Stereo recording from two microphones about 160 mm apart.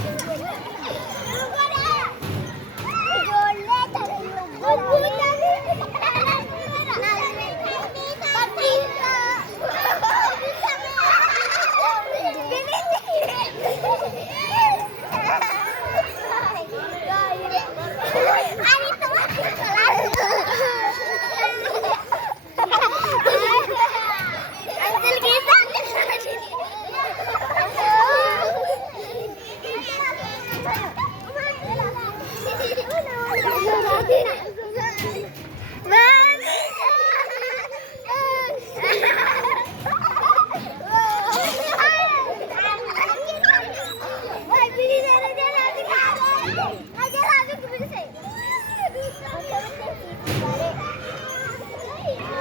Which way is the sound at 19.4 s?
10° left (ahead or behind).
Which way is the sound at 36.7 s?
90° left.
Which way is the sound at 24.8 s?
45° left (ahead or behind).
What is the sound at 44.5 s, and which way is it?
Children playing, 75° left (ahead or behind).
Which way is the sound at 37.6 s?
55° left (ahead or behind).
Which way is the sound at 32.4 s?
50° left (ahead or behind).